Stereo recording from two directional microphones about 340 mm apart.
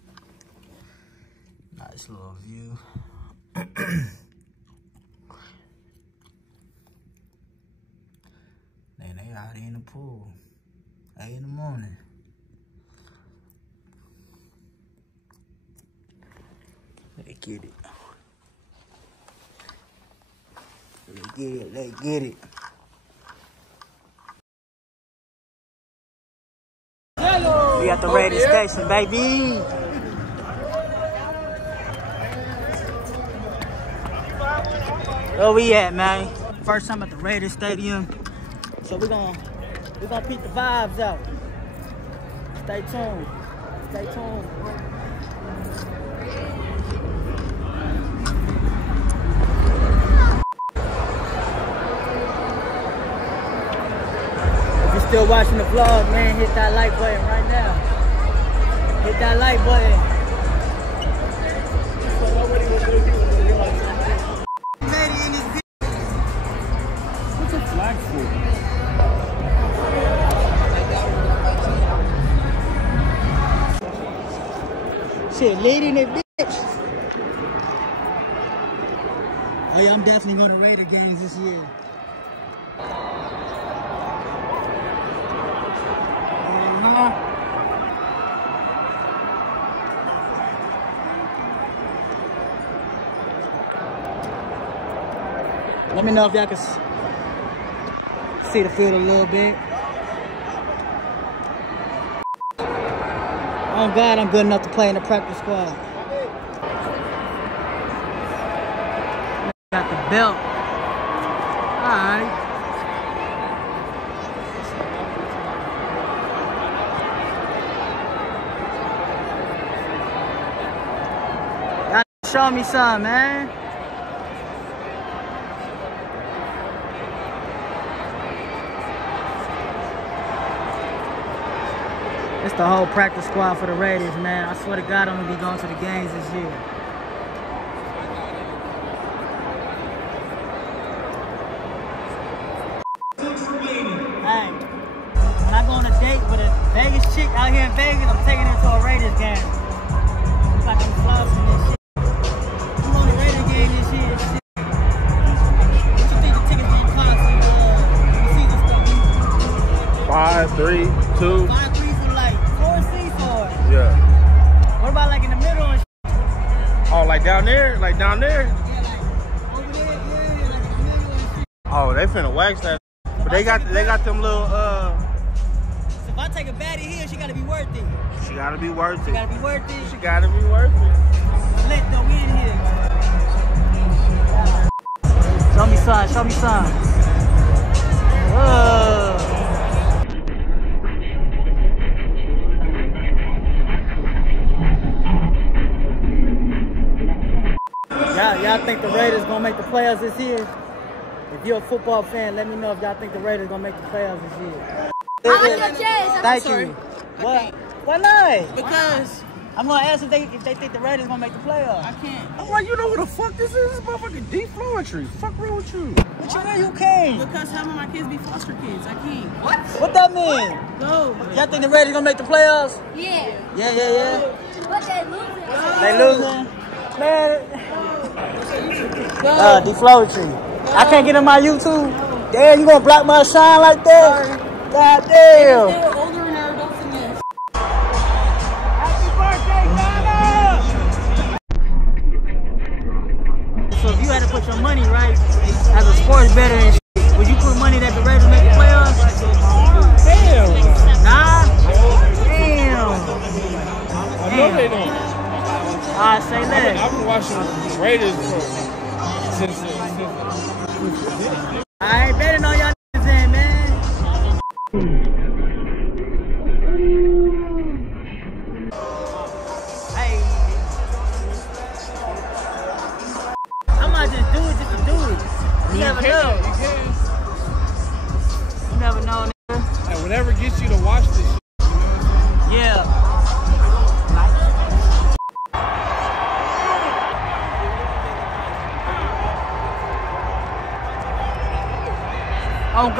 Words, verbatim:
Nice little view. Then they out in the pool, eight in the morning. Let's get it. Let's get it, let's get it. We at the radio station, baby. Where we at, man? First time at the Raiders Stadium. So we're gonna we're gonna peep the vibes out. Stay tuned. Stay tuned. If you're still watching the vlog, man, hit that like button right now. Hit that like button. What's a flag for? Shit, lady in that bitch. Hey, I'm definitely going to Raider games this year. Uh-huh. Let me know if y'all can see the field a little bit. Oh God, I'm good enough to play in the practice squad. Got the belt. All right. Y'all show me some, man. It's the whole practice squad for the Raiders, man. I swear to God, I'm gonna be going to the games this year. Hey, when I go on a date with a Vegas chick out here in Vegas, I'm taking her to a Raiders game. It's like I'm flossing this shit. I'm on the Raiders game this year. Shit. What you think the tickets gonna cost in uh, the season stuff? Five, three, two. Five, yeah. What about like in the middle and shit? Oh, like down there? Like down there? Yeah, like over there, yeah, like in the middle and shit. Oh, they finna wax that. But they got they got them little uh So if I take a baddie here, she gotta be worth it. She gotta be worth it. She gotta be worth it. She gotta be worth it. Lit though, we in here. Show me some, show me some. Whoa. Y'all think the Raiders gonna make the playoffs this year? If you're a football fan, let me know if y'all think the Raiders gonna make the playoffs this year. I like your chest. Thank you. What? Why not? Because I'm gonna ask if they if they think the Raiders gonna make the playoffs. I can't. I'm like, you know what the fuck this is? This is motherfucking deep floetry. Fuck wrong with you? What you know you can't? Because some of my kids be foster kids. I can't. What? What that mean? No. Y'all think the Raiders gonna make the playoffs? Yeah. Yeah, yeah, yeah. But they losing. They losing. Man. Uh, defloetry. No. I can't get in my YouTube. Damn, you gonna block my shine like that? Sorry. God damn. They're older and they're adults in this. Happy birthday, Donna! So if you had to put your money right as a sports bettor and shit, would you put money that the Raiders make the playoffs? Damn. Nah? Damn. I know they don't. I say that. I've been watching Raiders for since, since, since I ain't betting on y'all niggas in, man. Hey. I might just do it just to do it. You, you never can, know. You can. You never know, nigga. Hey, whatever gets you to watch this shit, you know what I'm saying? Yeah. Oh, God.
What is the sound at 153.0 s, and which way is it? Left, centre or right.
Music, right.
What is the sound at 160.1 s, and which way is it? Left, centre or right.
Music, centre.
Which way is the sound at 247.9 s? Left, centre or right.
Centre.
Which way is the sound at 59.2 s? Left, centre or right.
Centre.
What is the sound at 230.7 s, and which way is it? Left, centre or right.
A man's voice, centre.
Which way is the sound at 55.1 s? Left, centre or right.
Centre.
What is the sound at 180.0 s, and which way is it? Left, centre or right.
Speech, centre.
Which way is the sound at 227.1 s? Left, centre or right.
Centre.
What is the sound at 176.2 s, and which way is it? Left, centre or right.
Speech, centre.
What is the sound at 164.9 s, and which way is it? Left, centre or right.
Music, centre.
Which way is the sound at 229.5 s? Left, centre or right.
Centre.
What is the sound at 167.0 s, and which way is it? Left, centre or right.
Speech, centre.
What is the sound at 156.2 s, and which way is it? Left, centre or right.
Music, right.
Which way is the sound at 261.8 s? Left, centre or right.
Centre.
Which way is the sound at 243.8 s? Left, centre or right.
Centre.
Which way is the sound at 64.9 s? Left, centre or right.
Centre.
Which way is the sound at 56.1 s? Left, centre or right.
Centre.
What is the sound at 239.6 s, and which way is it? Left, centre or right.
Music, centre.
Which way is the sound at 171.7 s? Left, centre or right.
Centre.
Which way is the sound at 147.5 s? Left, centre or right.
Centre.